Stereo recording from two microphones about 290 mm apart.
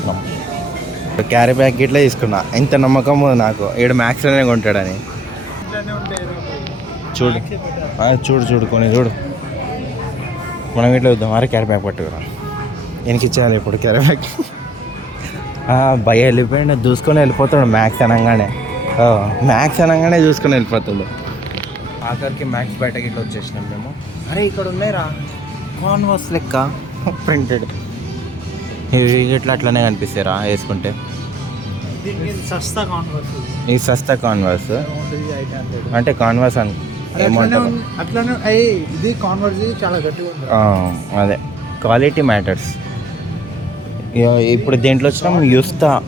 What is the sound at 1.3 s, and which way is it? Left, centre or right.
Speech, centre.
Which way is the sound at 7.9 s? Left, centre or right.
Centre.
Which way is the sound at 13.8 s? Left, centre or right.
Centre.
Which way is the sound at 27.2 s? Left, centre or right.
Centre.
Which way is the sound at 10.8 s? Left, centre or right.
Centre.